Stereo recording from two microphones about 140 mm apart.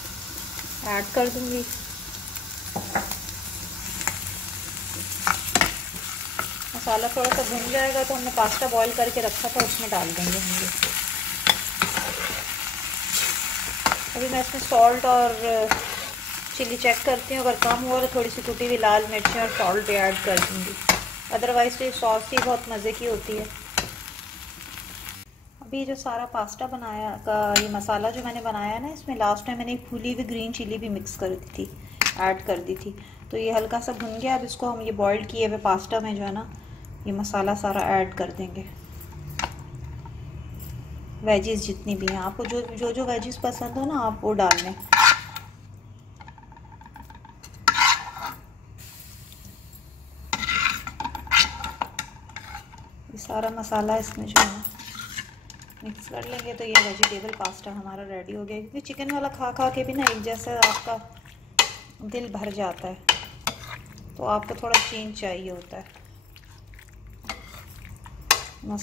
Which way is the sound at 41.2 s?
5° left (ahead or behind).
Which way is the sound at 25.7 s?
10° left (ahead or behind).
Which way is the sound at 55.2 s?
50° right (ahead or behind).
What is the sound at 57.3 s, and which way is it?
Speech, centre (ahead or behind).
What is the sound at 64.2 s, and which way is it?
Speech, 5° left (ahead or behind).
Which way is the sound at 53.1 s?
Centre (ahead or behind).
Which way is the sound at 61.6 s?
Centre (ahead or behind).